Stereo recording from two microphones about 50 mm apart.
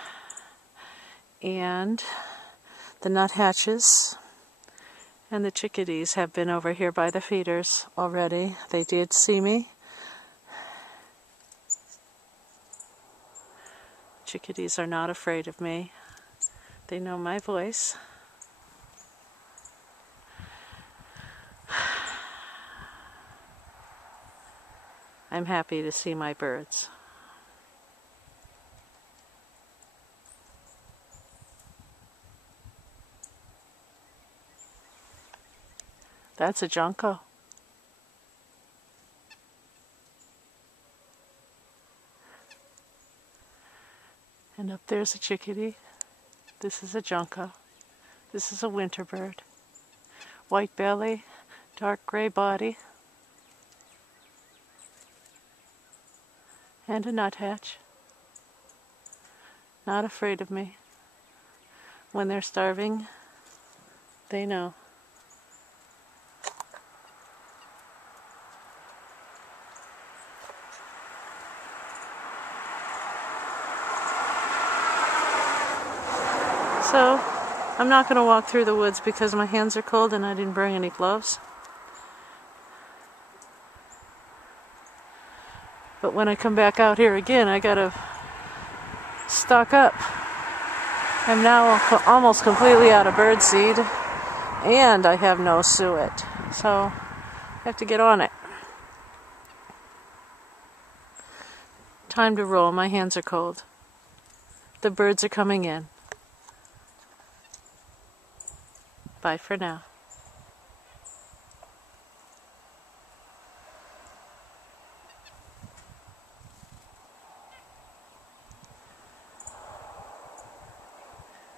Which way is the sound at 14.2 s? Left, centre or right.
Centre.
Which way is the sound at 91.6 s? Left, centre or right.
Left.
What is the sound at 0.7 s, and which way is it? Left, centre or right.
Gasp, right.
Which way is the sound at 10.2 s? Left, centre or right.
Right.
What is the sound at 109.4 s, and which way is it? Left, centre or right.
Speech, right.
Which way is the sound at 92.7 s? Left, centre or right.
Right.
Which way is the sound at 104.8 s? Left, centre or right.
Right.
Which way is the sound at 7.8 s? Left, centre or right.
Right.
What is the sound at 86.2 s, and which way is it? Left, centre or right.
Speech, right.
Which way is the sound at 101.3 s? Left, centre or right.
Right.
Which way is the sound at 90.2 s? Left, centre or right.
Left.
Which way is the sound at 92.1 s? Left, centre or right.
Right.